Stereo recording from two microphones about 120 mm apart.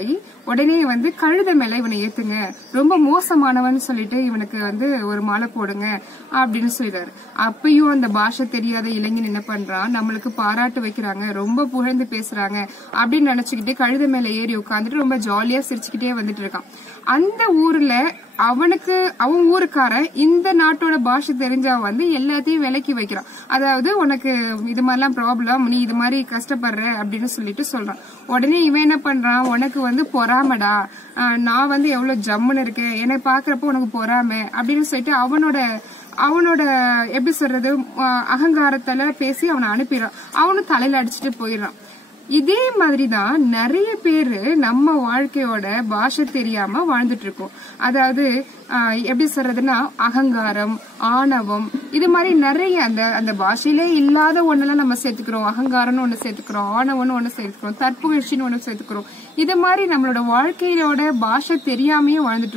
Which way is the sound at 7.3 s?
20° left (ahead or behind).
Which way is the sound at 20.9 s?
20° left (ahead or behind).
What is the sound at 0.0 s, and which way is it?
A woman's voice, 15° left (ahead or behind).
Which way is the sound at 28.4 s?
20° left (ahead or behind).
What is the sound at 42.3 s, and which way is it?
Speech, 15° left (ahead or behind).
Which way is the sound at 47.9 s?
15° left (ahead or behind).